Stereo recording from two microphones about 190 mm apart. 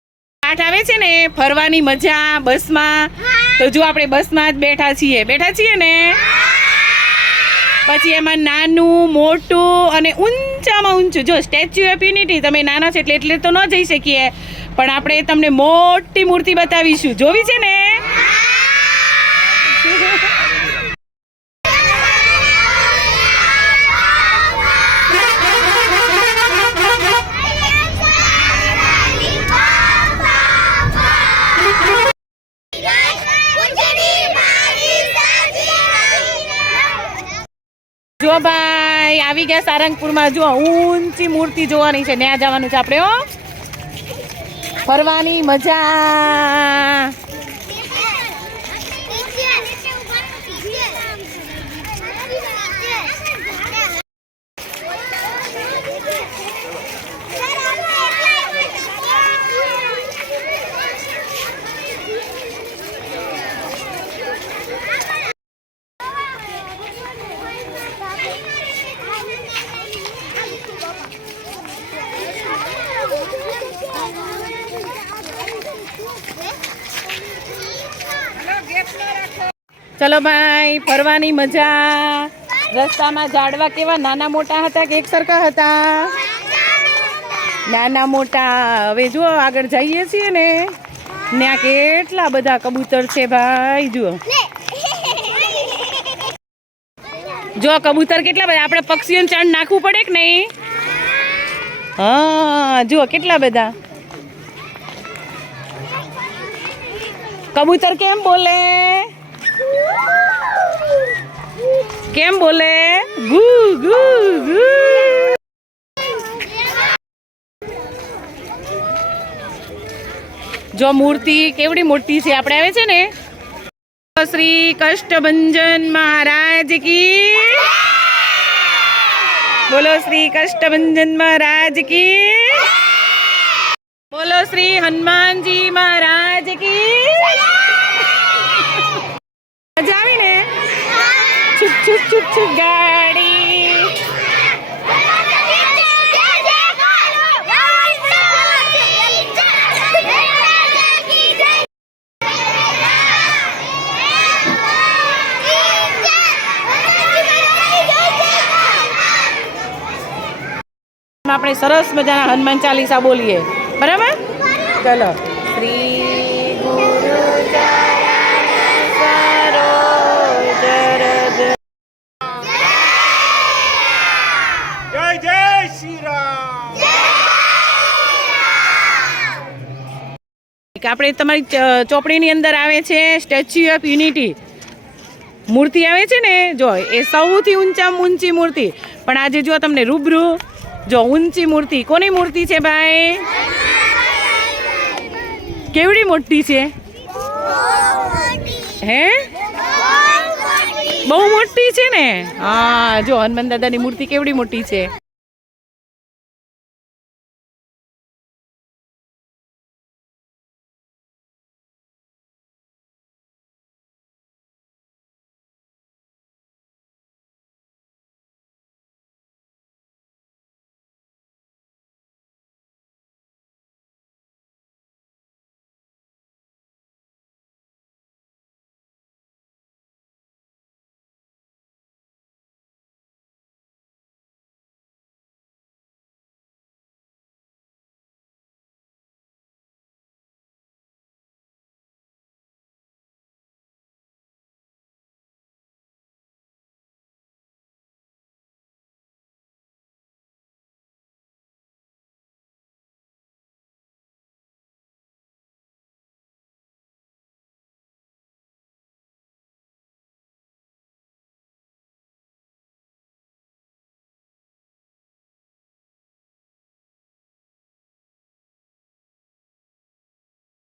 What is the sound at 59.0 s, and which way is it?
Run, 40° right (ahead or behind).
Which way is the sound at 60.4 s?
50° right (ahead or behind).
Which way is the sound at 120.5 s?
Centre (ahead or behind).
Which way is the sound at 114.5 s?
5° left (ahead or behind).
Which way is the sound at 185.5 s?
Centre (ahead or behind).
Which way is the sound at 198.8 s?
5° left (ahead or behind).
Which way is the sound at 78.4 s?
55° right (ahead or behind).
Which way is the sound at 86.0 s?
15° left (ahead or behind).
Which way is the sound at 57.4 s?
15° left (ahead or behind).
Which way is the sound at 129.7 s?
Centre (ahead or behind).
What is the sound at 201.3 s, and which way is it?
Speech, centre (ahead or behind).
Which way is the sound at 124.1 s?
Centre (ahead or behind).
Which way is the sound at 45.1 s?
15° right (ahead or behind).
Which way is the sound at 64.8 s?
60° right (ahead or behind).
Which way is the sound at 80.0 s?
10° right (ahead or behind).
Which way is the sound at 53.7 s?
15° right (ahead or behind).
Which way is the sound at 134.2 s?
Centre (ahead or behind).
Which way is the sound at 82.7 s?
25° right (ahead or behind).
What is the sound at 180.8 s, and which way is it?
Speech, centre (ahead or behind).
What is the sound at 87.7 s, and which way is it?
Speech, 15° right (ahead or behind).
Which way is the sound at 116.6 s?
30° left (ahead or behind).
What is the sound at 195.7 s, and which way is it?
Speech, centre (ahead or behind).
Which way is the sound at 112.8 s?
15° left (ahead or behind).